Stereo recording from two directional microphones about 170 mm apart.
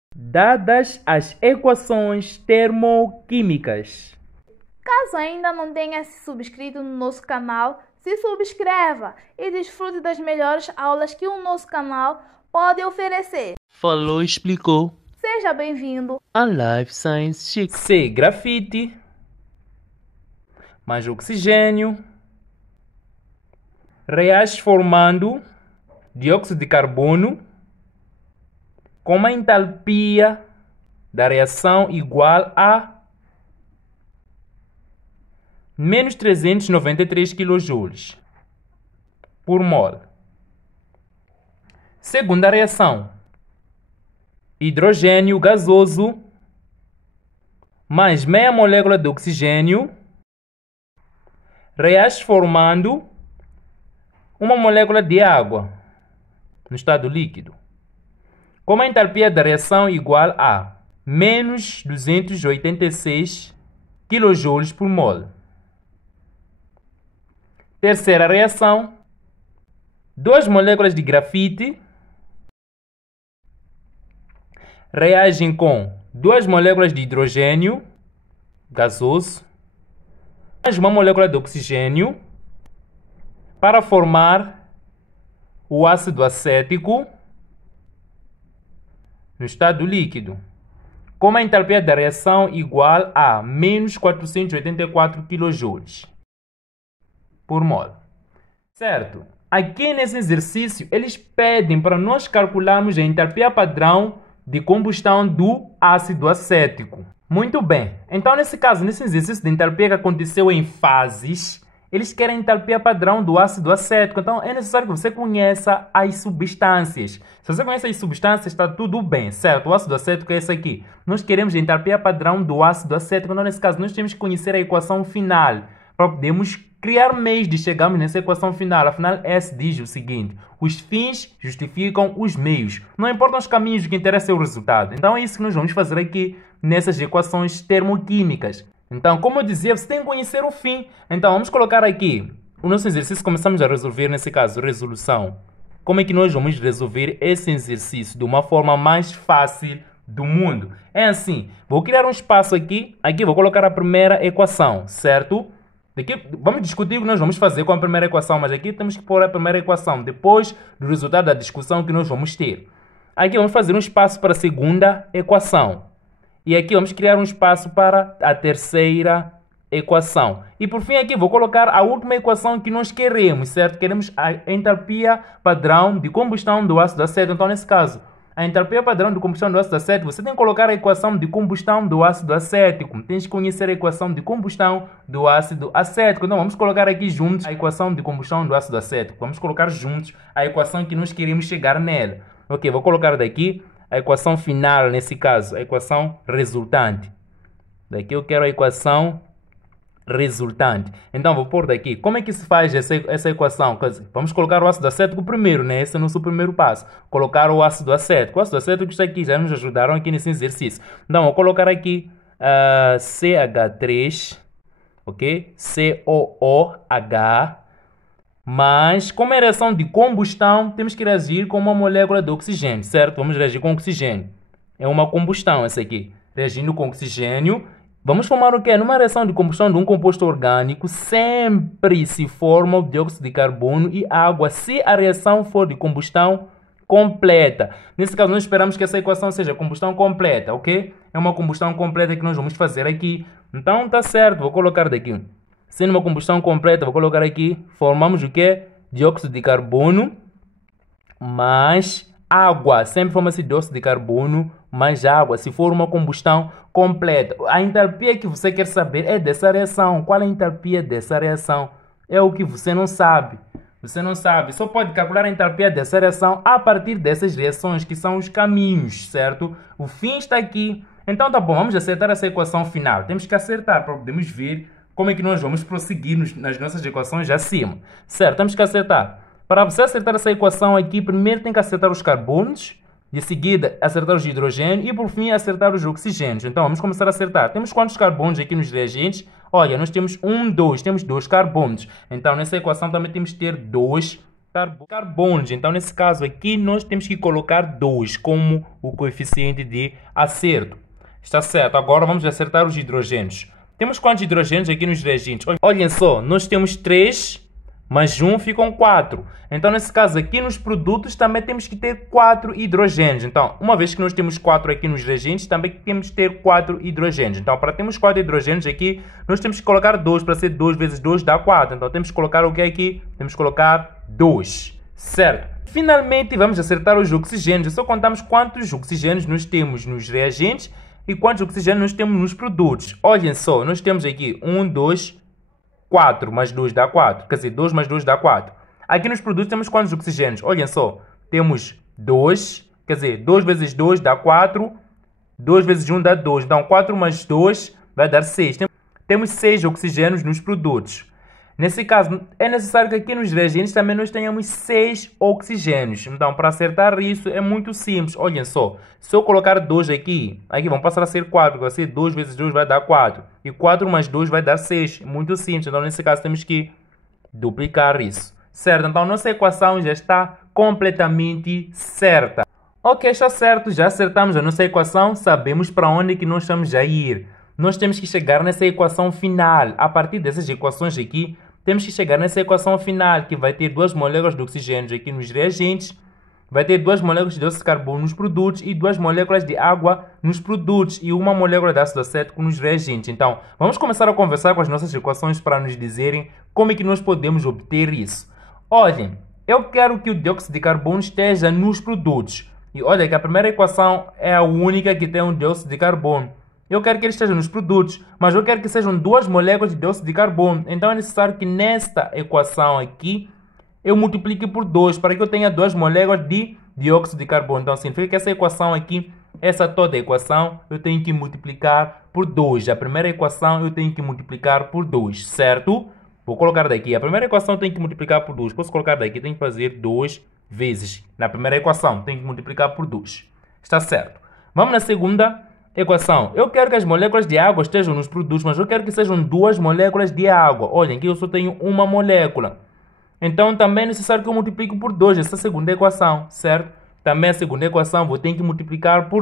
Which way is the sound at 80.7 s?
35° left (ahead or behind).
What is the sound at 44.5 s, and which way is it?
Speech, 35° left (ahead or behind).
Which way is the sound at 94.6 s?
25° left (ahead or behind).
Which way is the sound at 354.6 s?
20° left (ahead or behind).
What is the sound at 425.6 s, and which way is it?
Speech, 30° left (ahead or behind).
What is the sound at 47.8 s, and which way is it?
Speech, 35° left (ahead or behind).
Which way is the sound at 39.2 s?
30° left (ahead or behind).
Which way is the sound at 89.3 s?
25° left (ahead or behind).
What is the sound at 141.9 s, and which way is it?
A man's voice, 25° left (ahead or behind).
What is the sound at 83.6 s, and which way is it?
A man's voice, 30° left (ahead or behind).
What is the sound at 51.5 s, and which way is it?
Speech, 35° left (ahead or behind).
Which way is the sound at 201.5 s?
45° left (ahead or behind).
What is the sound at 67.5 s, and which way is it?
Speech, 25° left (ahead or behind).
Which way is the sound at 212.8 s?
35° left (ahead or behind).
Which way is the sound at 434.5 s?
30° left (ahead or behind).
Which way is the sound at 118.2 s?
25° left (ahead or behind).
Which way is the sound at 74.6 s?
30° left (ahead or behind).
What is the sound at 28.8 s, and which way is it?
Speech, 35° left (ahead or behind).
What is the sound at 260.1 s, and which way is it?
Speech, 25° left (ahead or behind).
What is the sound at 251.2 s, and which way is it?
Speech, 30° left (ahead or behind).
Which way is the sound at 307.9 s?
35° left (ahead or behind).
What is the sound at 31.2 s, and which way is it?
Speech, 40° left (ahead or behind).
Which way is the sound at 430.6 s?
35° left (ahead or behind).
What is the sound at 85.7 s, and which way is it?
A man's voice, 30° left (ahead or behind).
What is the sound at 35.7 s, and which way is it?
Speech, 30° left (ahead or behind).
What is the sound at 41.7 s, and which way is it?
Speech, 25° left (ahead or behind).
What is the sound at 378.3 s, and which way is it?
Speech, 30° left (ahead or behind).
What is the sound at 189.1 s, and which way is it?
Speech, 20° left (ahead or behind).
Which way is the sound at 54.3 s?
35° left (ahead or behind).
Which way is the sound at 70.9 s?
35° left (ahead or behind).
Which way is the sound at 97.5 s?
20° left (ahead or behind).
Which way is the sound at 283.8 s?
25° left (ahead or behind).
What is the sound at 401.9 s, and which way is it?
Speech, 25° left (ahead or behind).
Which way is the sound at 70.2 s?
30° left (ahead or behind).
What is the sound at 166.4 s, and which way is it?
Speech, 30° left (ahead or behind).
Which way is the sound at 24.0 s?
35° left (ahead or behind).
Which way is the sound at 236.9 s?
30° left (ahead or behind).